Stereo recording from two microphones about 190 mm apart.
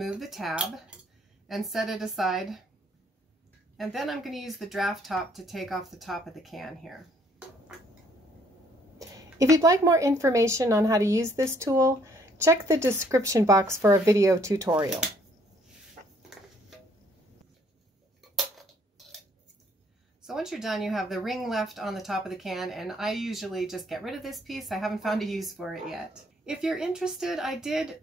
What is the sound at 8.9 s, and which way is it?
Speech, 15° right (ahead or behind).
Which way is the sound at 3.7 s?
Centre (ahead or behind).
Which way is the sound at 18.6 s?
Centre (ahead or behind).